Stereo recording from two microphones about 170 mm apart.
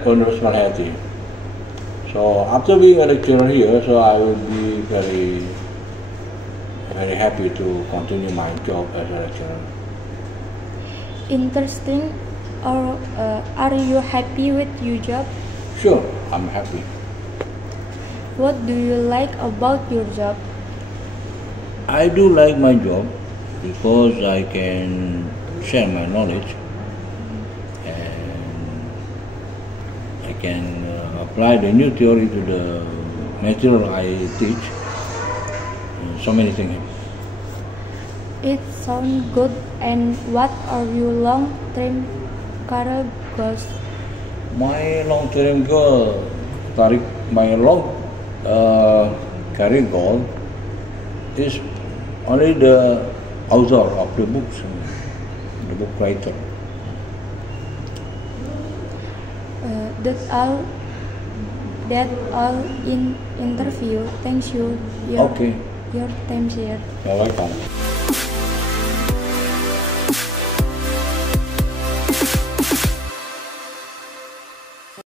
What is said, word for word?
conventional heating. So after being a lecturer here, so I will be very, very happy to continue my job as a lecturer. Interesting. Or uh, are you happy with your job? Sure, I'm happy. What do you like about your job? I do like my job because I can share my knowledge and I can uh, apply the new theory to the material I teach. And so many things. It sounds good. And what are your long-term career goals? My long-term goal, my long uh, career goal is only the author of the books, the book writer. Uh, that's all. That's all in interview. Thank you. Your, okay. Your time here. You're welcome.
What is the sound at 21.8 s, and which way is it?
A man's voice, 55° left (ahead or behind).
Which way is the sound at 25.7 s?
50° left (ahead or behind).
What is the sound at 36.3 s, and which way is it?
A man's voice, 40° left (ahead or behind).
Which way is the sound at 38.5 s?
15° right (ahead or behind).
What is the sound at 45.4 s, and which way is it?
A man's voice, 60° left (ahead or behind).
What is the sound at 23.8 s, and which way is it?
A man's voice, 55° left (ahead or behind).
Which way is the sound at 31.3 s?
45° left (ahead or behind).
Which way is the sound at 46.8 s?
45° left (ahead or behind).